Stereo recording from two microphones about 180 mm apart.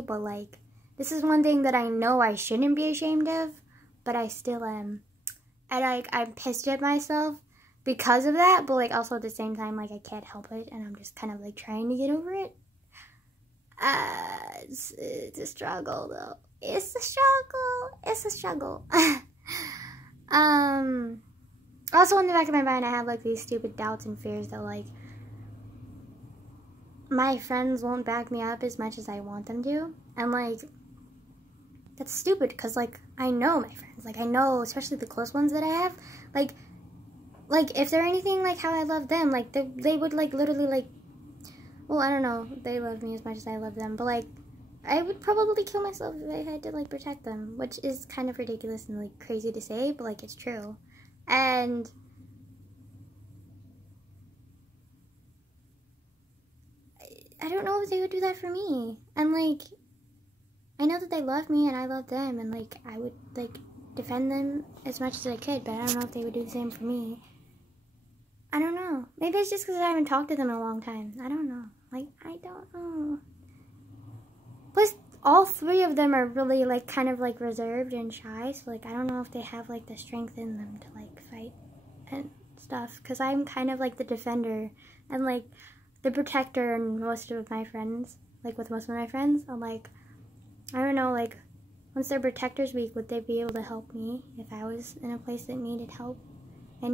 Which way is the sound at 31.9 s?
15° right (ahead or behind).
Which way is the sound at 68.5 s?
15° right (ahead or behind).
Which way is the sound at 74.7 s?
15° right (ahead or behind).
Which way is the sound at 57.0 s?
15° right (ahead or behind).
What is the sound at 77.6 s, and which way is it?
A woman's voice, 10° right (ahead or behind).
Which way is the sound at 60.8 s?
20° right (ahead or behind).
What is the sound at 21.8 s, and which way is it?
A woman's voice, 15° right (ahead or behind).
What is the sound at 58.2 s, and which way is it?
A child's voice, 15° right (ahead or behind).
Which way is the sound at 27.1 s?
20° right (ahead or behind).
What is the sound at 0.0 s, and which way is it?
Speech, 15° right (ahead or behind).